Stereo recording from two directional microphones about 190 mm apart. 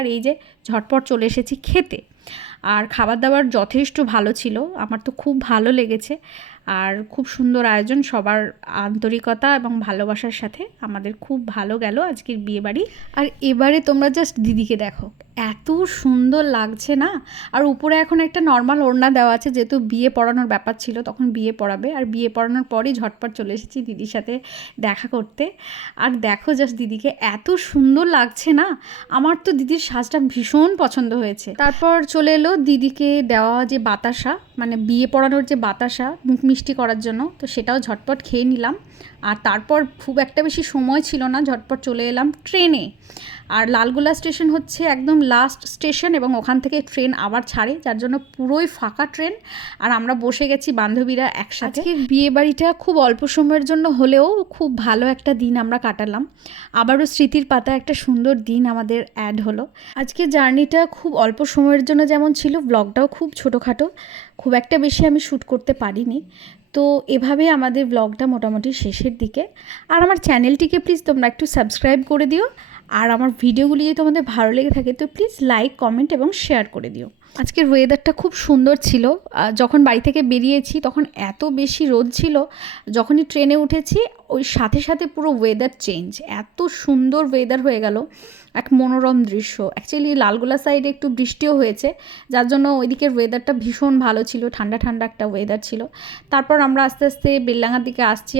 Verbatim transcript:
আর এই যে ঝটপট চলে এসেছি খেতে। আর খাবার দাবার যথেষ্ট ভালো ছিল, আমার তো খুব ভালো লেগেছে। আর খুব সুন্দর আয়োজন, সবার আন্তরিকতা এবং ভালোবাসার সাথে আমাদের খুব ভালো গেল আজকের বিয়েবাড়ি। আর এবারে তোমরা জাস্ট দিদিকে দেখো, এত সুন্দর লাগছে না। আর উপরে এখন একটা নর্মাল ওড়না দেওয়া আছে, যেহেতু বিয়ে পড়ানোর ব্যাপার ছিল, তখন বিয়ে পড়াবে। আর বিয়ে পড়ানোর পরই ঝটপট চলে এসেছি দিদির সাথে দেখা করতে। আর দেখো জাস্ট দিদিকে এত সুন্দর লাগছে না, আমার তো দিদির সাজটা ভীষণ পছন্দ হয়েছে। তারপর চলে এলো দিদিকে দেওয়া যে বাতাসা, মানে বিয়ে পড়ানোর যে বাতাসা মুখ মিষ্টি করার জন্য, তো সেটাও ঝটপট খেয়ে নিলাম। আর তারপর খুব একটা বেশি সময় ছিল না, ঝটপট চলে এলাম ট্রেনে। আর লালগোলা স্টেশন হচ্ছে একদম লাস্ট স্টেশন এবং ওখান থেকে ট্রেন আবার ছাড়ে, যার জন্য পুরোই ফাঁকা ট্রেন। আর আমরা বসে গেছি বান্ধবীরা একসাথে। আজকের বিয়ে বাড়িটা খুব অল্প সময়ের জন্য হলেও খুব ভালো একটা দিন আমরা কাটালাম। আবারও স্মৃতির পাতা একটা সুন্দর দিন আমাদের অ্যাড হলো। আজকে জার্নিটা খুব অল্প সময়ের জন্য যেমন ছিল, ব্লগটাও খুব ছোটোখাটো, খুব একটা বেশি আমি শ্যুট করতে পারিনি। তো এভাবে আমাদের ব্লগটা মোটামুটি শেষের দিকে। আর আমার চ্যানেলটিকে প্লিজ তোমরা একটু সাবস্ক্রাইব করে দিও। আর আমার ভিডিওগুলি যদি তোমাদের ভালো লেগে থাকে তো প্লিজ লাইক, কমেন্ট এবং শেয়ার করে দিও। আজকের ওয়েদারটা খুব সুন্দর ছিল। যখন বাড়ি থেকে বেরিয়েছি তখন এত বেশি রোদ ছিল, যখনই ট্রেনে উঠেছি ওই সাথে সাথে পুরো ওয়েদার চেঞ্জ, এত সুন্দর ওয়েদার হয়ে গেল, এক মনোরম দৃশ্য। অ্যাকচুয়ালি লালগোলা সাইডে একটু বৃষ্টিও হয়েছে, যার জন্য ওইদিকের ওয়েদারটা ভীষণ ভালো ছিল, ঠান্ডা ঠান্ডা একটা ওয়েদার ছিল। তারপর আমরা আস্তে আস্তে বেলডাঙার দিকে আসছি।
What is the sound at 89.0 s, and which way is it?
Speech, 30° right (ahead or behind).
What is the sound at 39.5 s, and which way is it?
A woman's voice, 25° right (ahead or behind).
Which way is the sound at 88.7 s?
15° right (ahead or behind).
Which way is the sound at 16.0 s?
20° right (ahead or behind).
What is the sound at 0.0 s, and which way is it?
A woman's voice, 30° right (ahead or behind).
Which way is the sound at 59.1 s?
40° right (ahead or behind).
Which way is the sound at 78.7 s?
40° right (ahead or behind).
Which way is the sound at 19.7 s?
35° right (ahead or behind).